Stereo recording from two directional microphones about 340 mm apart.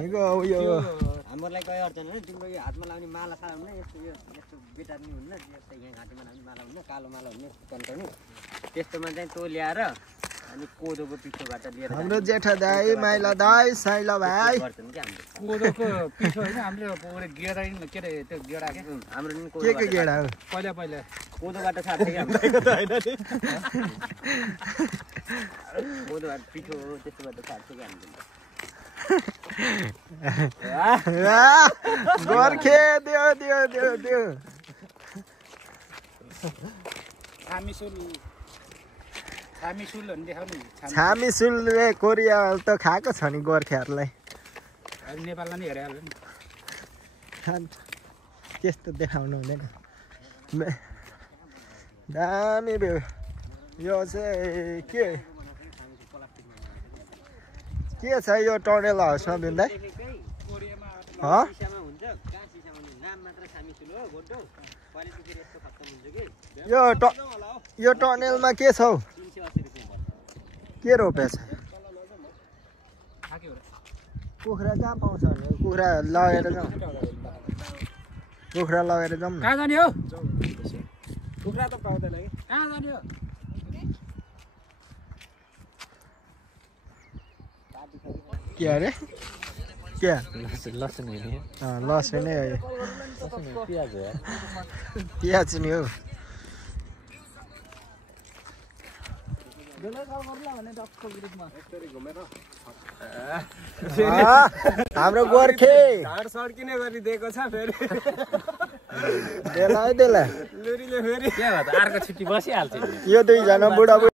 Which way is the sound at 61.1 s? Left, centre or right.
Centre.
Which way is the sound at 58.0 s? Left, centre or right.
Centre.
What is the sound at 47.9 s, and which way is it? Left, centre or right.
Walk, centre.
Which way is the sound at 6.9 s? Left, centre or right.
Centre.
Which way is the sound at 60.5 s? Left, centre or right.
Centre.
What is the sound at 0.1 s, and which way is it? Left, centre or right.
Speech, centre.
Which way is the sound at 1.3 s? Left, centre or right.
Centre.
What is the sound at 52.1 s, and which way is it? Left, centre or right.
Speech, centre.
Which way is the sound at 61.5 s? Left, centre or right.
Centre.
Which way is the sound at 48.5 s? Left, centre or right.
Left.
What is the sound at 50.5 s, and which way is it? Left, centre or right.
Speech, centre.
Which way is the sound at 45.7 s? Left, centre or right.
Centre.